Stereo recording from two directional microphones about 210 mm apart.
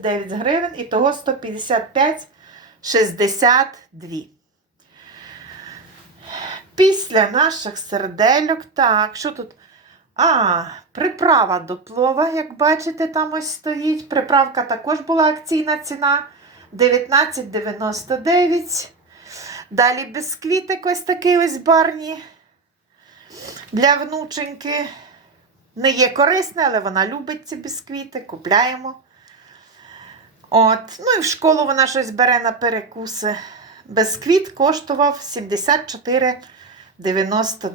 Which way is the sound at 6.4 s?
20° right (ahead or behind).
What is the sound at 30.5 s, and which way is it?
A woman's voice, 20° right (ahead or behind).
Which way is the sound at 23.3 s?
15° right (ahead or behind).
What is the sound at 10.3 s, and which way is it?
Speech, 35° right (ahead or behind).